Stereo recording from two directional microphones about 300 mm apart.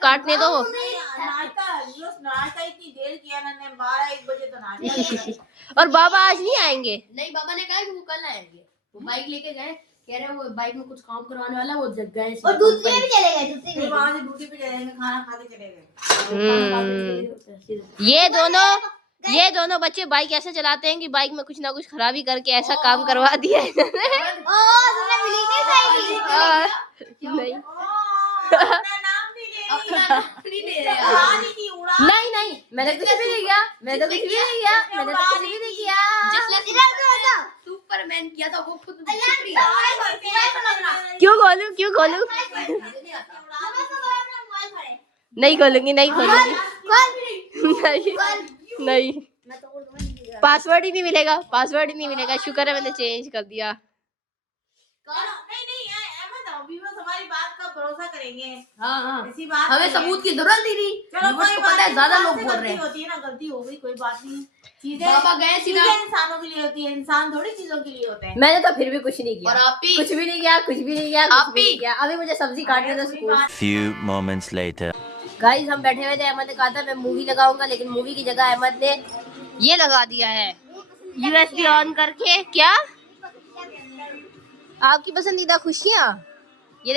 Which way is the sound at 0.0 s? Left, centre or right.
Centre.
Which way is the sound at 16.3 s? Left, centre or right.
Centre.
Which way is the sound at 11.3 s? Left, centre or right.
Centre.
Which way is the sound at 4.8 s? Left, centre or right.
Centre.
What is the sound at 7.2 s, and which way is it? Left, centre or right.
A woman's voice, left.